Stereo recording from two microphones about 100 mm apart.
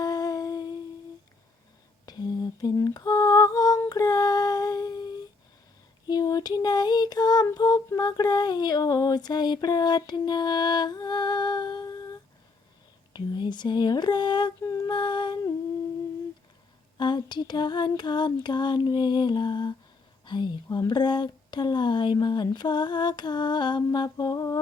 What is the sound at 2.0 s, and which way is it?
Lullaby, 40° left (ahead or behind).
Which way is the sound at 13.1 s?
50° left (ahead or behind).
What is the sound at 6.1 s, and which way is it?
Child singing, 40° left (ahead or behind).